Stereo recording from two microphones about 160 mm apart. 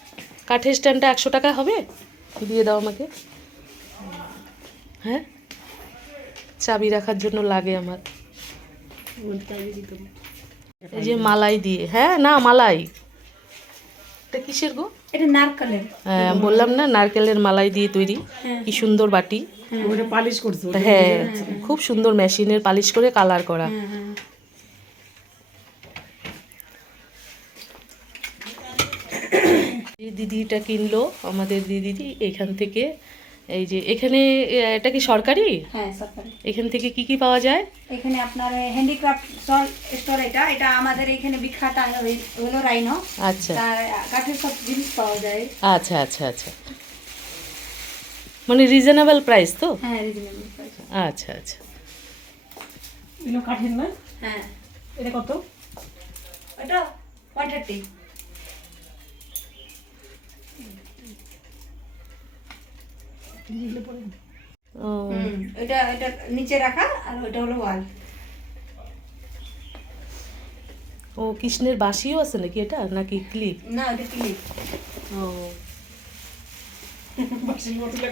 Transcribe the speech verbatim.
কাঠের স্ট্যান্ডটা একশো টাকা হবে, দিয়ে দাও আমাকে। হ্যাঁ, চাবি রাখার জন্য লাগে আমার। এই যে মালাই দিয়ে, হ্যাঁ না মালাই, এটা কিসের গো? এটা নারকেলের। হ্যাঁ বললাম না, নারকেলের মালাই দিয়ে তৈরি। কি সুন্দর বাটি, ওটা পালিশ করছো? হ্যাঁ খুব সুন্দর, মেশিনের পালিশ করে কালার করা। এই দিদিটা কিনলো আমাদের দিদি এখান থেকে। এই যে এখানে এটা কি সরকারি? হ্যাঁ সরকারি। এখান থেকে কি কি পাওয়া যায়? এখানে আপনার হ্যান্ডিক্রাফট স্টোর, এটা এটা আমাদের এখানে বিখ্যাত হলো রাইনো। আচ্ছা, কাঠের সব জিনিস পাওয়া যায়। আচ্ছা আচ্ছা আচ্ছা, মানে রিজনেবল প্রাইস তো? হ্যাঁ রিজনেবল প্রাইস। আচ্ছা আচ্ছা, এগুলো কাঠের না? হ্যাঁ। এটা কত? এটা একশো তিরিশ। এটা এটা নিচে রাখা, আর ওটা হলো ওয়াল। ও কৃষ্ণের বাঁশিও আছে নাকি এটা, নাকি ক্লিপ? না এটা ক্লিপ। ও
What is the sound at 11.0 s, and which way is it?
A woman's voice, centre (ahead or behind).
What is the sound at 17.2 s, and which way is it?
Speech, 10° left (ahead or behind).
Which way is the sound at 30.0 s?
Centre (ahead or behind).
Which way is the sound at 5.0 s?
10° left (ahead or behind).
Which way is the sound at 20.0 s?
10° right (ahead or behind).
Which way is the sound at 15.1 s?
90° left.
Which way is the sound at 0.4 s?
Centre (ahead or behind).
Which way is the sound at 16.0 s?
30° left (ahead or behind).